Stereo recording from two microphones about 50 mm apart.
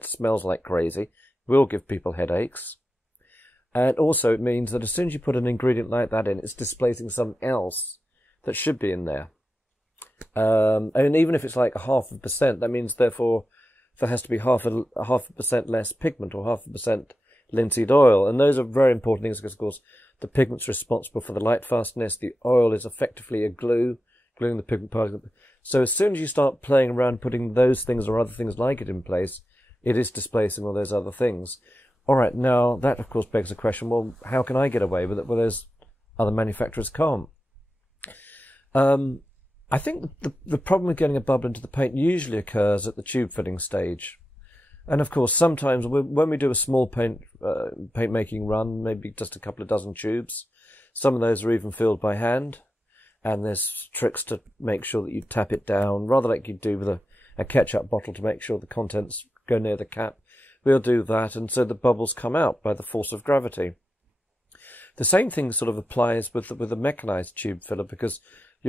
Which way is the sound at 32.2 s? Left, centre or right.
Left.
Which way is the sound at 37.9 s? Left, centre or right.
Left.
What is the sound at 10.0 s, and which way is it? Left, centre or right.
Tick, left.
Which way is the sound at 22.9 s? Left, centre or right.
Left.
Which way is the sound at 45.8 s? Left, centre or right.
Left.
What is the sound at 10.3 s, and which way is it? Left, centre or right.
Speech, left.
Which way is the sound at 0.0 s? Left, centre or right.
Left.